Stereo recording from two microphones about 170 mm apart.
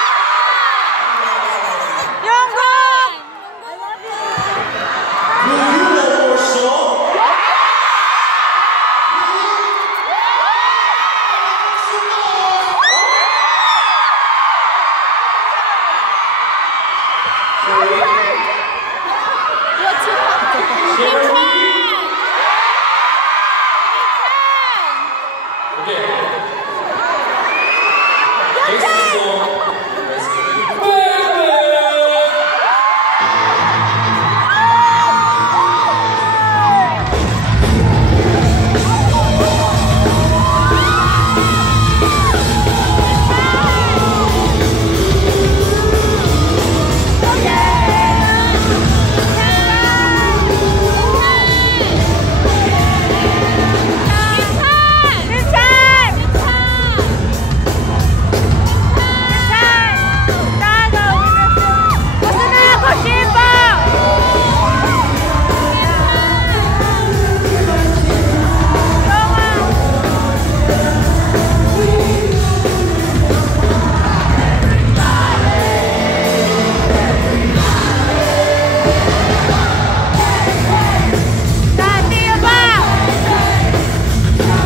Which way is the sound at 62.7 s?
5° left (ahead or behind).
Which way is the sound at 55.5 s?
10° left (ahead or behind).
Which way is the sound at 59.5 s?
10° left (ahead or behind).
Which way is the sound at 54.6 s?
25° right (ahead or behind).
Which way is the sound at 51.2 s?
25° right (ahead or behind).